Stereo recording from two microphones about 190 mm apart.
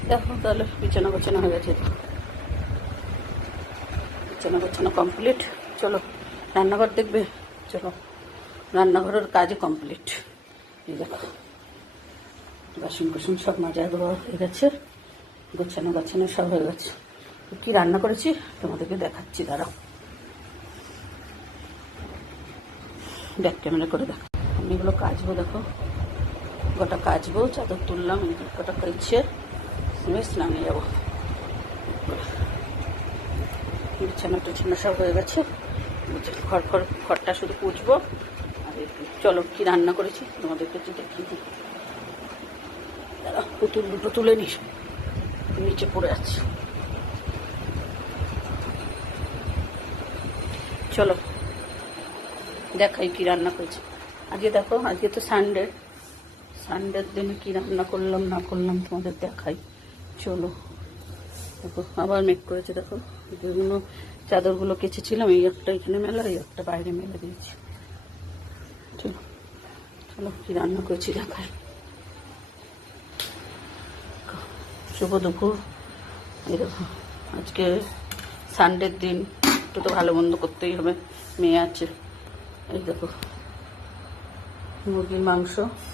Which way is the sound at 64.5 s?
Centre (ahead or behind).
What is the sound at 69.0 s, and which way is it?
Vehicle, 25° right (ahead or behind).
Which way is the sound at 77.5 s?
Centre (ahead or behind).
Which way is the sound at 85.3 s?
15° left (ahead or behind).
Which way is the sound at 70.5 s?
Centre (ahead or behind).